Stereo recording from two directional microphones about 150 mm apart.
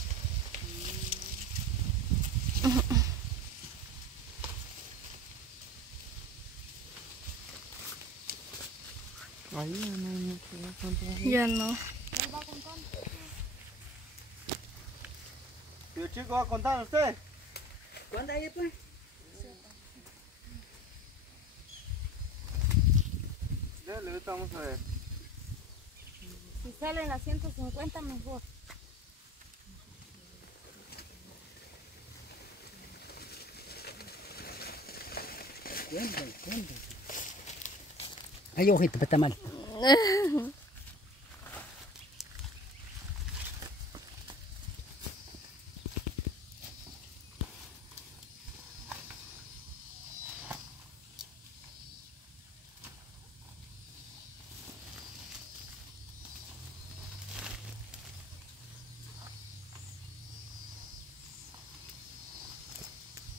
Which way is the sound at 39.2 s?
30° left (ahead or behind).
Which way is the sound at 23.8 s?
20° right (ahead or behind).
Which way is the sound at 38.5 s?
80° left.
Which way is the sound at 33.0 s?
90° left.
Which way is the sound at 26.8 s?
10° right (ahead or behind).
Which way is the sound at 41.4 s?
10° left (ahead or behind).